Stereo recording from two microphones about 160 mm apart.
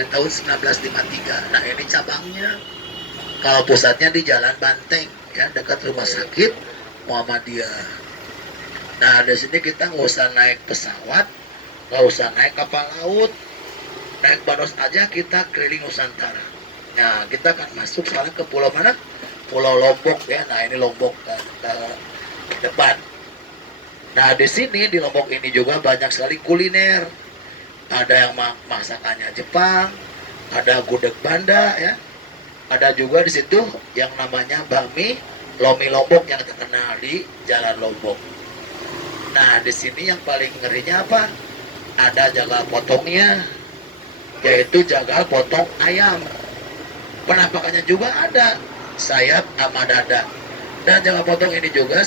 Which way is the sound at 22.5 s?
55° left (ahead or behind).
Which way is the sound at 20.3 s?
70° left (ahead or behind).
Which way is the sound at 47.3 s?
50° left (ahead or behind).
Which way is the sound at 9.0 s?
70° left (ahead or behind).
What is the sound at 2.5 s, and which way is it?
A man's voice, 65° left (ahead or behind).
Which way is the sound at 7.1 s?
70° left (ahead or behind).